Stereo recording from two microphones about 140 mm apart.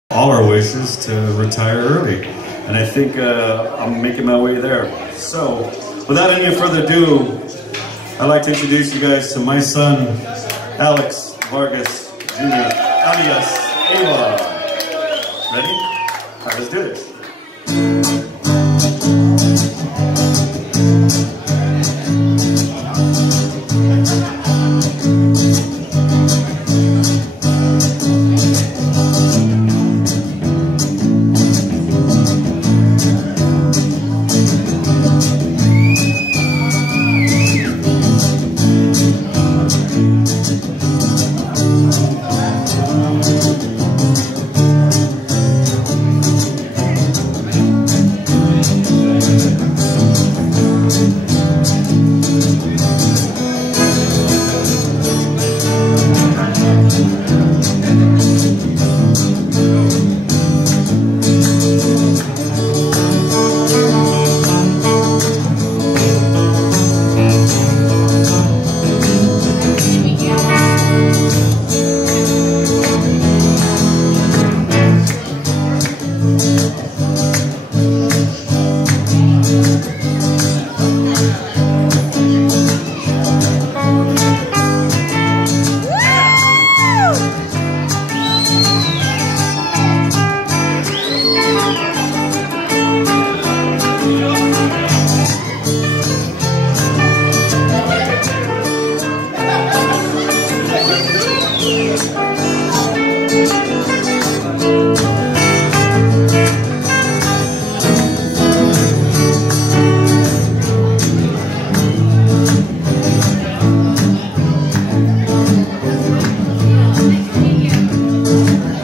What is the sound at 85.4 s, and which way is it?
Music, 20° left (ahead or behind).